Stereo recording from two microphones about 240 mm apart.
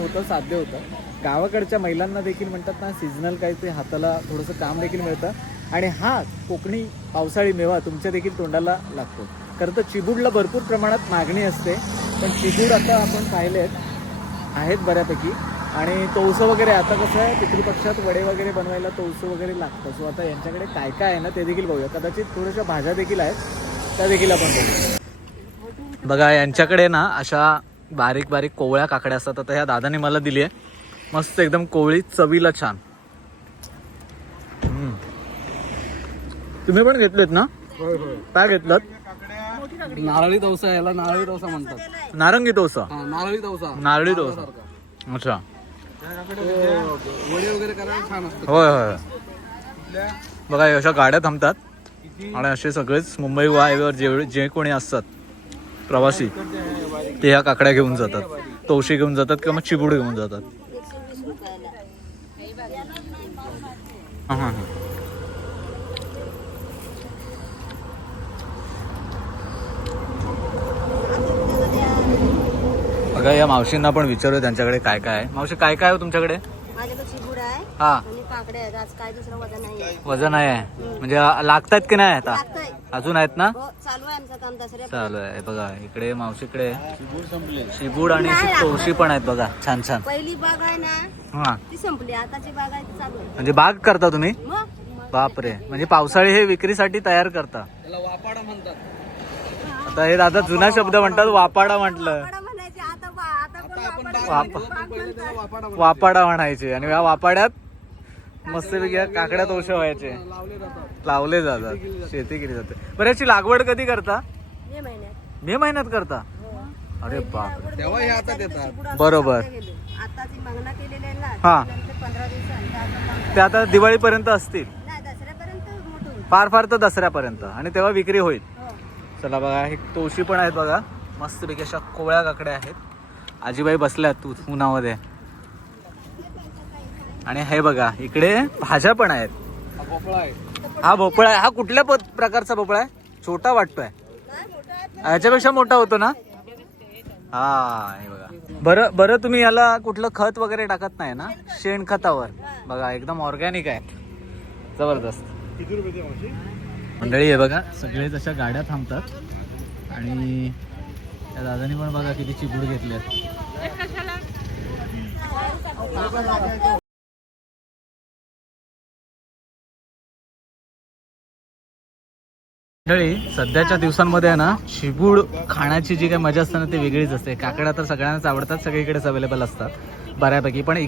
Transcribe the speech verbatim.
होतं, साध्य होतं. गावाकडच्या महिलांना देखील म्हणतात ना सीझनल काही ते हाताला थोडंसं काम देखील मिळतं आणि हा कोकणी पावसाळी मेवा तुमच्या देखील तोंडाला लागतो. खरं तर चिबूडला भरपूर प्रमाणात मागणी असते, पण चिबूड आता आपण पाहिलेत आहेत बऱ्यापैकी. आणि तवसं वगैरे आता कसं आहे पितृपक्षात वडे वगैरे बनवायला तवसं वगैरे लागतं. सो आता यांच्याकडे काय काय आहे ना ते देखील बघूया. कदाचित थोड्याशा भाज्या देखील आहेत त्या देखील आपण बघूया. बघा यांच्याकडे ना अशा बारीक बारीक कोवळ्या काकड्या असतात. आता ह्या दादाने मला दिली आहे, मस्त एकदम कोवळी, चवीला छान. तुम्ही पण घेतलेत ना? काय घेतलं? नारळी तवसा, याला नारळी तवसा म्हणतात. नारंगी तवसा, नारळी तवसा, नारळी तवसा. अच्छा, वडे वगैरे करायला छान असतात. होय होय. बघा अशा गाड्या थांबतात आणि असे सगळेच मुंबई हायवेवर जे जे कोणी असतात प्रवासी ते ह्या काकड्या घेऊन जातात, तवशी घेऊन जातात किंवा मग चिबूड घेऊन जातात. हां हां हां. बघा या मावशींना पण विचारूया त्यांच्याकडे काय काय आहे. मावशी काय काय आहे तुमच्याकडे? माझ्याकडे चिबूड आहे, हा, आणि काकड्या आहेत. आज काय दुसरं वजन नाही. वजन आहे म्हणजे लागतात की नाही आता? अजून आहेत ना? चालू आहे आमचं काम, दसऱ्या चालू आहे. बघा इकडे मावशीकडे चिबूड आणि तवशी पण आहेत. बघा छान छान. पहिली बाग आहे ना, हा ती संपली, आताची बाग आहे ती चालू आहे. म्हणजे बाग करता तुम्ही? बापरे, म्हणजे पावसाळी हे विक्रीसाठी तयार करता? त्याला वापाडा म्हणतात. आता हे दादा जुना शब्द म्हणतात, वापाडा म्हटलं. वापाडा म्हणायचे आणि या वापाड्यात मस्तपैकी काकड्या तवशा व्हायचे, लावले जातात, शेती केली जाते. बरं याची लागवड कधी करता? मे महिन्यात. मे महिन्यात करता? अरे बाप, तेव्हा हे हातात येतात. बरोबर. हा, ते आता दिवाळीपर्यंत असतील, फार फार तर दसऱ्यापर्यंत, आणि तेव्हा विक्री होईल. चला बघा हे तवशी पण आहेत. बघा मस्तपैकी अशा कोवळ्या काकड्या आहेत. आजीबाई बसल्यात उन्हामध्ये. आणि हे बघा इकडे भाज्या पण आहेत. हा भोपळा आहे. हा कुठल्या प्रकारचा भोपळा आहे? छोटा वाटतोय, ह्याच्यापेक्षा मोठा होतो ना? हा हे बघा. बरं बरं, तुम्ही याला कुठलं खत वगैरे टाकत नाही ना? शेण खतावर. बघा एकदम ऑर्गॅनिक आहे, जबरदस्त. मंडळी आहे बघा, सगळेच अशा गाड्या थांबतात आणि त्या दादानी पण बघा किती चिबूड घेतले. सध्याच्या दिवसांमध्ये आहे ना चिबूड खाण्याची जी काही मजा असते ना ती वेगळीच असते. काकड्या तर सगळ्यांनाच आवडतात, सगळीकडेच अवेलेबल असतात बऱ्यापैकी. पण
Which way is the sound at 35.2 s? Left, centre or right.
Right.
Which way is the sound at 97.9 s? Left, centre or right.
Left.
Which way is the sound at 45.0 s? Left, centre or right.
Centre.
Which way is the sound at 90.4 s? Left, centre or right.
Left.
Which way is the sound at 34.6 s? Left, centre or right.
Right.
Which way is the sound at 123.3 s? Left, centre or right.
Centre.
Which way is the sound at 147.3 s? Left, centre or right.
Centre.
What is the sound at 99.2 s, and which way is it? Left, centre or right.
Vehicle, left.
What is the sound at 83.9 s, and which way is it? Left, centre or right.
A woman's voice, left.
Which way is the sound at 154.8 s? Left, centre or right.
Centre.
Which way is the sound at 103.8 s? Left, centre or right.
Left.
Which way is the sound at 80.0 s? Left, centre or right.
Centre.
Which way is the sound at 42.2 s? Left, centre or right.
Centre.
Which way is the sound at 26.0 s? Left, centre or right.
Centre.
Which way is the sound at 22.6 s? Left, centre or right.
Centre.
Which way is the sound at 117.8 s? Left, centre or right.
Left.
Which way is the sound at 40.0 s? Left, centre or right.
Right.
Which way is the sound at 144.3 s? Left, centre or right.
Left.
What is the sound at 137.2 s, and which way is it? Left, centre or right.
Speech, centre.